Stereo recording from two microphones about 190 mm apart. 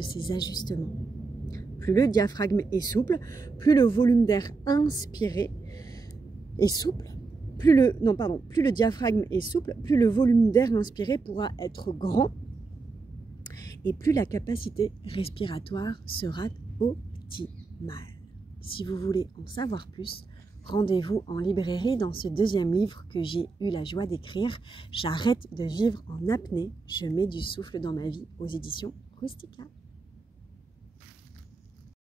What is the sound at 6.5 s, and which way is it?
Speech, 20° left (ahead or behind).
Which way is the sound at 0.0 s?
25° left (ahead or behind).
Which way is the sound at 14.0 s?
20° left (ahead or behind).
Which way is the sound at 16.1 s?
25° left (ahead or behind).